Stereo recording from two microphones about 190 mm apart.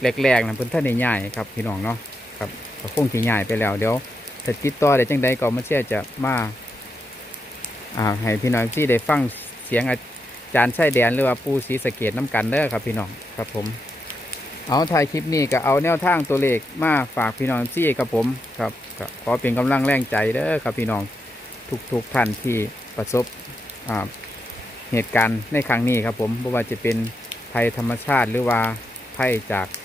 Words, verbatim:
แรกๆนะเพิ่นท่านได้ย้ายครับพี่น้องเนาะครับก็คงสิย้ายไปแล้วเดี๋ยวถ้าติดต่อได้จังใดก็มาเชื่อจะมาอ่าให้พี่น้องที่ได้ฟังเสียงอาจารย์ชายแดนหรือว่าปู่ศรีสะเกษน้ำกันเด้อครับพี่น้องครับผมเอาถ่ายคลิปนี้ก็เอาแนวทางตัวเลขมาฝากพี่น้องซี่กับผมครับขอเป็นกำลังแรงใจเด้อครับพี่น้องทุกๆท่านที่ประสบเหตุการณ์ในครั้งนี้ครับผมไม่ว่าจะเป็นภัยธรรมชาติหรือว่าภัยจาก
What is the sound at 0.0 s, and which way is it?
Speech, centre (ahead or behind).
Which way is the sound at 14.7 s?
20° left (ahead or behind).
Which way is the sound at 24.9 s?
10° left (ahead or behind).